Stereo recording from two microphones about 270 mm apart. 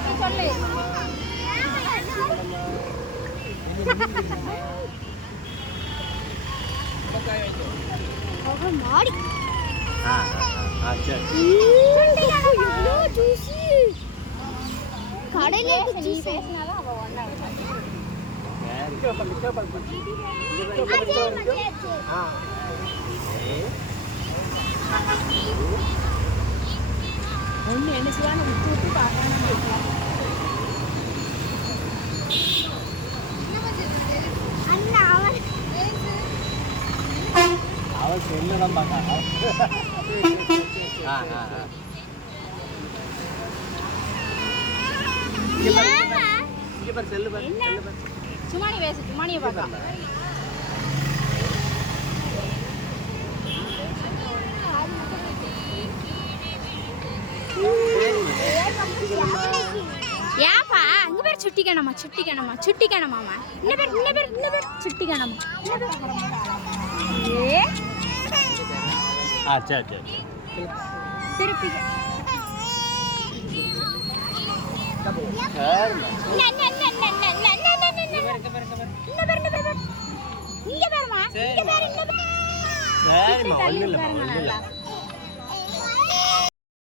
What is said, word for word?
மாடி ஆ ஆ சரி இவ்ளோ ஜூசி கடையில நீ பேசினால அவ வந்தா யார் கேப்ப கேப்ப ஆ ஒண்ணு என்ன செய்யணும் விட்டு பார்க்கணும் அண்ணா அவன் அவன் செல்லதான் பார்க்கறான் ஆ ஆ ஆ இங்க பாரு செல்லு பாரு செல்லு பாரு சுமானி பேசு சுமானிய பாக்க யாப்பா அங்க பேர் சுட்டி கணமா சுட்டி கணமா சுட்டி கணமாமா இன்ன பேர் இன்ன பேர் இன்ன பேர் சுட்டி கணமா ஏ अच्छा अच्छा திருப்பி சார் ந ந ந ந ந ந ந ந இங்க பாரு இங்க பாரு இங்க பாரு இங்க பாரு இங்க பாருமா இங்க பாரு இங்க பாரு சரிமா ஒண்ணு இல்ல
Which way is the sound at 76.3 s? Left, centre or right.
Left.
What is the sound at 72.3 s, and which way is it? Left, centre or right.
Baby cry, centre.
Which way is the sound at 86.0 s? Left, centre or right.
Left.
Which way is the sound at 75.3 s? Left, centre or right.
Centre.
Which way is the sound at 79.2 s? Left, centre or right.
Centre.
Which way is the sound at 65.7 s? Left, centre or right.
Centre.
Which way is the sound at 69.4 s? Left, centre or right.
Left.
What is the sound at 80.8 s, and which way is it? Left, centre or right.
Speech, centre.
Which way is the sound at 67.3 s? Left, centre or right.
Centre.